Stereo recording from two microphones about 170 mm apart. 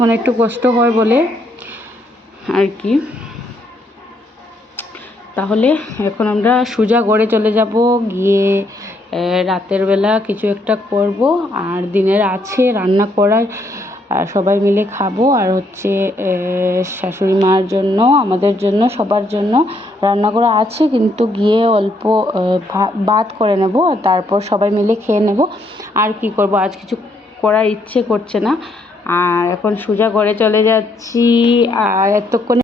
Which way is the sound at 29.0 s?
15° left (ahead or behind).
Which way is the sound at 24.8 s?
15° right (ahead or behind).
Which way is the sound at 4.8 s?
10° left (ahead or behind).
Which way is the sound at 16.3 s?
15° right (ahead or behind).